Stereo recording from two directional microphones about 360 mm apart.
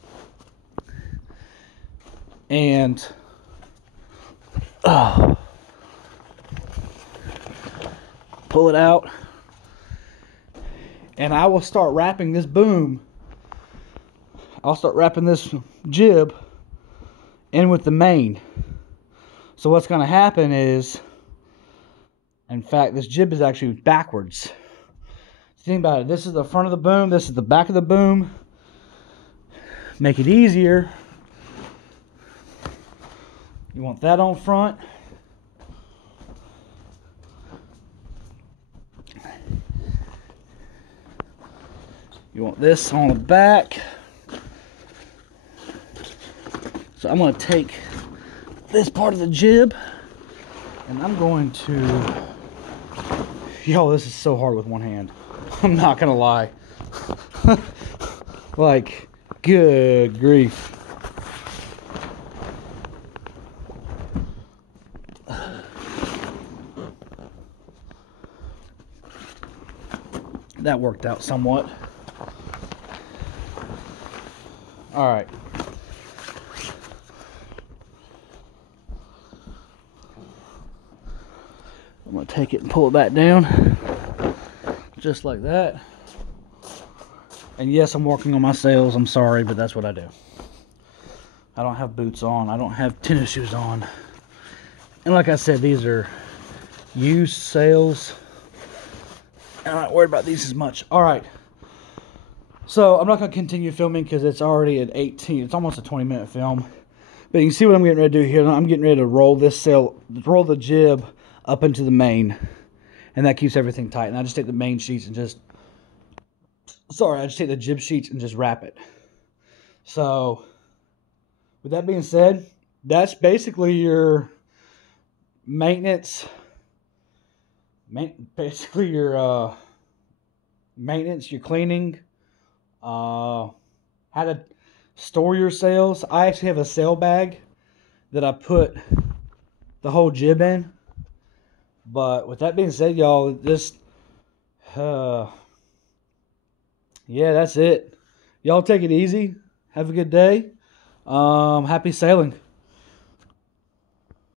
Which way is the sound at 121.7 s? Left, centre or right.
Centre.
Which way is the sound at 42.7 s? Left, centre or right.
Left.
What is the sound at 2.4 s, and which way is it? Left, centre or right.
Speech, left.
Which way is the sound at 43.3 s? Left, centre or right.
Left.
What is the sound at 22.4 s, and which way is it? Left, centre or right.
Speech, centre.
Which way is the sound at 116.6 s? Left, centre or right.
Centre.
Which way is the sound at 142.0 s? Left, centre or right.
Centre.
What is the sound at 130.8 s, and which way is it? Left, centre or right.
Speech, centre.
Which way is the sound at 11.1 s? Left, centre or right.
Centre.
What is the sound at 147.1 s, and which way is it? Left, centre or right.
Speech, centre.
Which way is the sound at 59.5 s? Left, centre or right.
Left.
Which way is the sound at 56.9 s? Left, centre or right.
Left.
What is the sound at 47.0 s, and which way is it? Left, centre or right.
Speech, left.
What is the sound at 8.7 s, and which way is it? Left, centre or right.
Speech, left.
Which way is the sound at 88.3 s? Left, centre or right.
Left.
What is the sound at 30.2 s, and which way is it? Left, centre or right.
Speech, left.